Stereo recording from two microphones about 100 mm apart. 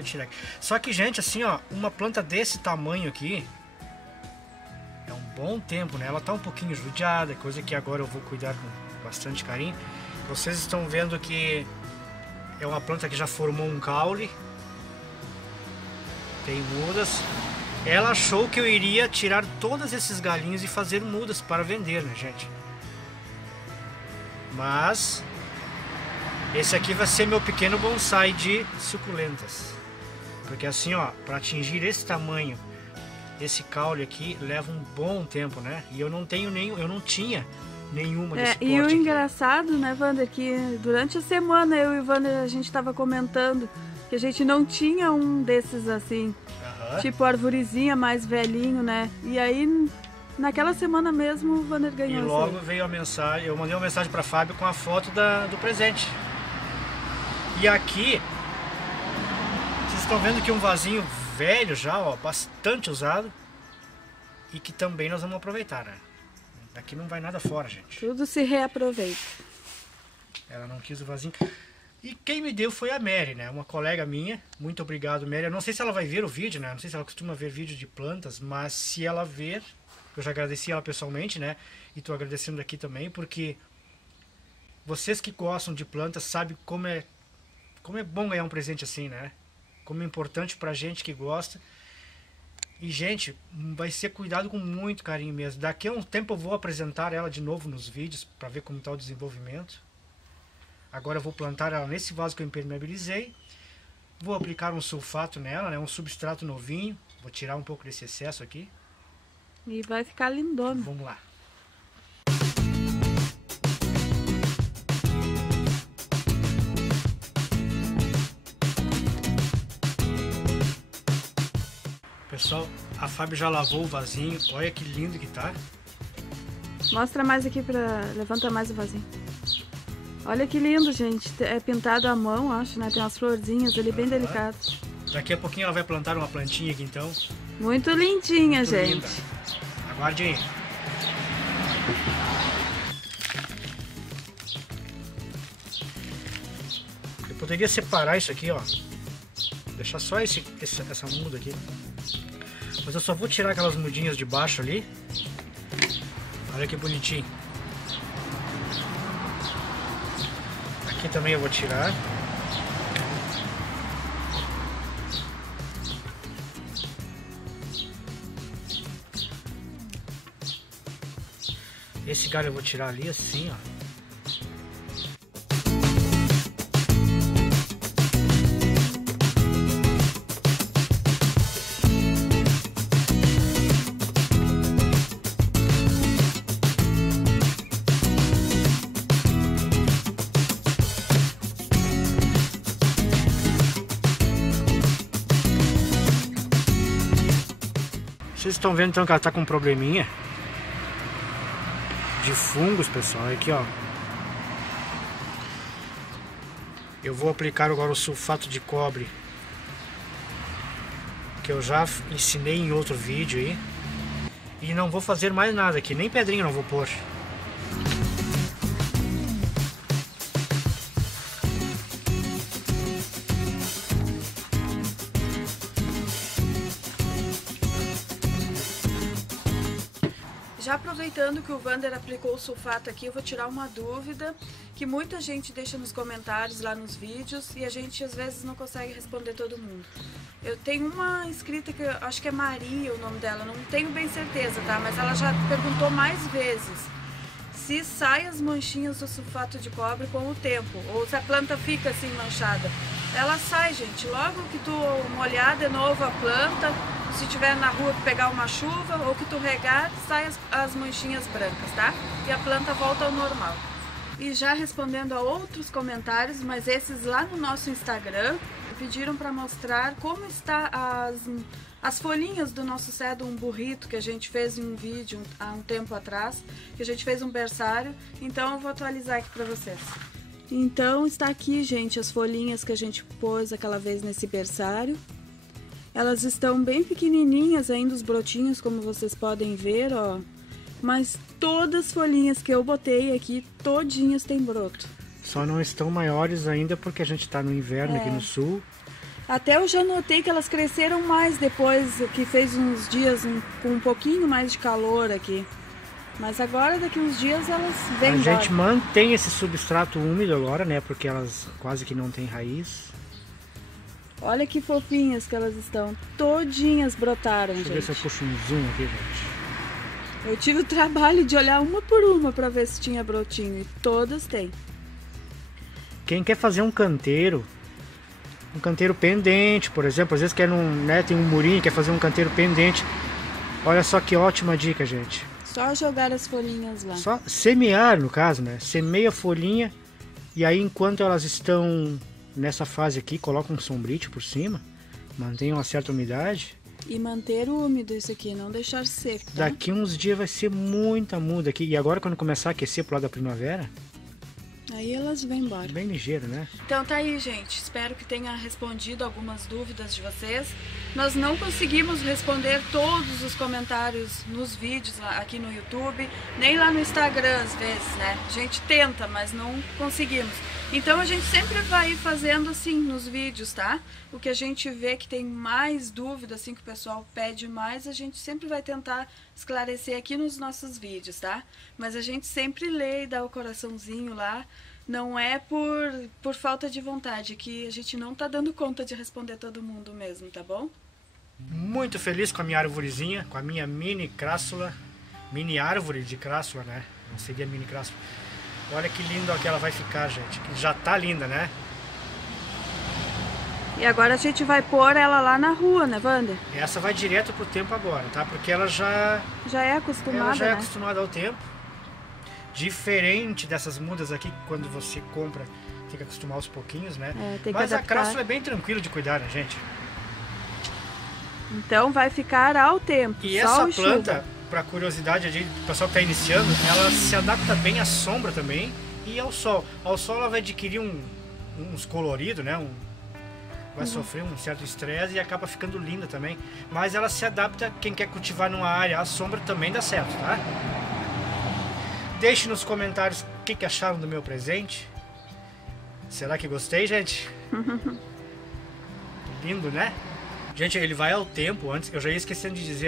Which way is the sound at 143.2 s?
5° left (ahead or behind).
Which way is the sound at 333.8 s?
5° right (ahead or behind).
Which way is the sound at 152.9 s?
15° left (ahead or behind).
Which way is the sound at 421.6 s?
5° right (ahead or behind).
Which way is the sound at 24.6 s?
Centre (ahead or behind).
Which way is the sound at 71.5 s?
5° left (ahead or behind).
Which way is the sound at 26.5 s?
Centre (ahead or behind).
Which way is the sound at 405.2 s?
5° right (ahead or behind).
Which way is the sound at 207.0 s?
Centre (ahead or behind).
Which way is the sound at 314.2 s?
35° left (ahead or behind).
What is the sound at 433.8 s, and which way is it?
Speech, centre (ahead or behind).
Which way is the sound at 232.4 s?
5° left (ahead or behind).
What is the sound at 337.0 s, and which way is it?
Speech, centre (ahead or behind).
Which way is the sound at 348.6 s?
45° left (ahead or behind).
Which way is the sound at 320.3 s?
35° left (ahead or behind).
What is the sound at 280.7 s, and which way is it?
Speech, 35° left (ahead or behind).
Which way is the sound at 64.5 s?
Centre (ahead or behind).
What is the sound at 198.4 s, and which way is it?
Speech, 10° left (ahead or behind).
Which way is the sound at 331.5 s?
5° right (ahead or behind).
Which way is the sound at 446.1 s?
Centre (ahead or behind).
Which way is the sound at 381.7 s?
Centre (ahead or behind).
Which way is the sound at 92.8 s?
5° left (ahead or behind).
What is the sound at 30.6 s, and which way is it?
Speech, 5° left (ahead or behind).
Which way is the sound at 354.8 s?
60° left (ahead or behind).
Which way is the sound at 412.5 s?
Centre (ahead or behind).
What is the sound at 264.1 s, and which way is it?
Speech, 10° left (ahead or behind).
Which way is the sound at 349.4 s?
5° right (ahead or behind).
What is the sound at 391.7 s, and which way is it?
Speech, centre (ahead or behind).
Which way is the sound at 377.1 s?
5° left (ahead or behind).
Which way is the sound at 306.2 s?
30° left (ahead or behind).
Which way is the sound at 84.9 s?
5° left (ahead or behind).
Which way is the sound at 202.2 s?
20° left (ahead or behind).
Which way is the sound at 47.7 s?
5° right (ahead or behind).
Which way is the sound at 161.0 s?
10° left (ahead or behind).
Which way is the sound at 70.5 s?
5° left (ahead or behind).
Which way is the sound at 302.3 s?
35° left (ahead or behind).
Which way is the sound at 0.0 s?
Centre (ahead or behind).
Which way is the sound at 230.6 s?
Centre (ahead or behind).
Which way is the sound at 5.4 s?
Centre (ahead or behind).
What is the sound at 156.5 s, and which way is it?
Speech, 5° left (ahead or behind).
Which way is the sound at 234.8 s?
Centre (ahead or behind).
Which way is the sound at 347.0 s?
40° left (ahead or behind).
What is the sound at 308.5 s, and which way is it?
Speech, 5° right (ahead or behind).